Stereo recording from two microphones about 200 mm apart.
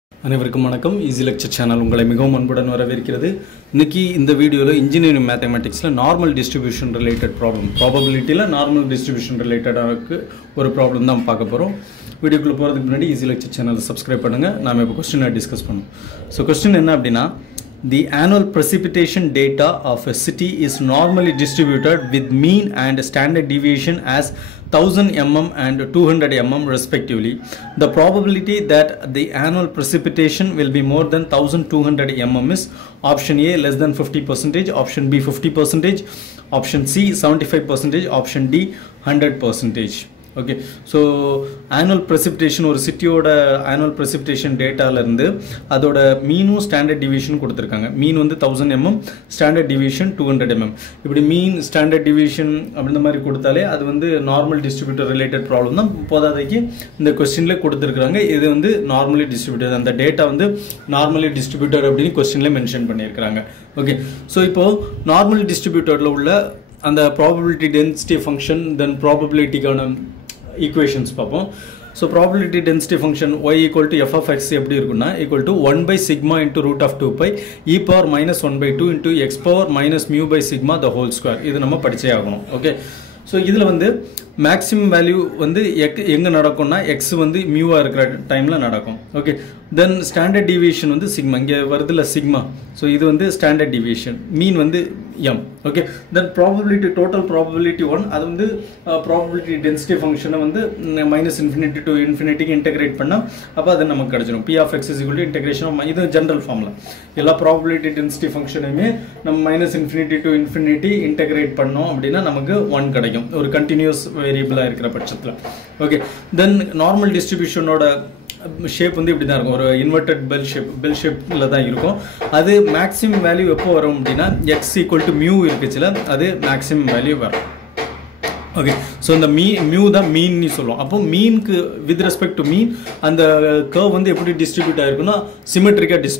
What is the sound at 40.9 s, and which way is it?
Speech, 60° left (ahead or behind).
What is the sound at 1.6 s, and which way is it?
Speech, 50° left (ahead or behind).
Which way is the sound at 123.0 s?
55° left (ahead or behind).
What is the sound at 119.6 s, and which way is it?
Speech, 55° left (ahead or behind).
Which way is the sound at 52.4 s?
55° left (ahead or behind).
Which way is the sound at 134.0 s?
45° left (ahead or behind).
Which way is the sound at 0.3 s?
35° left (ahead or behind).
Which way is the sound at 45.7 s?
60° left (ahead or behind).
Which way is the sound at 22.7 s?
55° left (ahead or behind).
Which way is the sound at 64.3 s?
45° left (ahead or behind).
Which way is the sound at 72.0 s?
55° left (ahead or behind).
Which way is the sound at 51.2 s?
40° left (ahead or behind).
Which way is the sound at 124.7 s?
55° left (ahead or behind).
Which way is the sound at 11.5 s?
55° left (ahead or behind).